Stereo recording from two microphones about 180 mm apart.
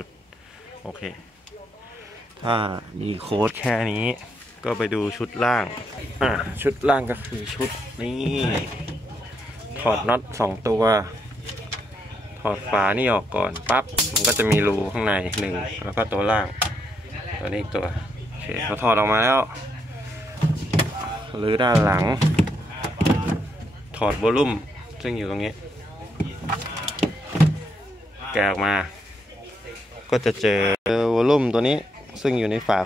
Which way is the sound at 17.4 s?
5° right (ahead or behind).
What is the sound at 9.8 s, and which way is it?
Speech, 10° right (ahead or behind).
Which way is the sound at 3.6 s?
Centre (ahead or behind).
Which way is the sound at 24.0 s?
5° right (ahead or behind).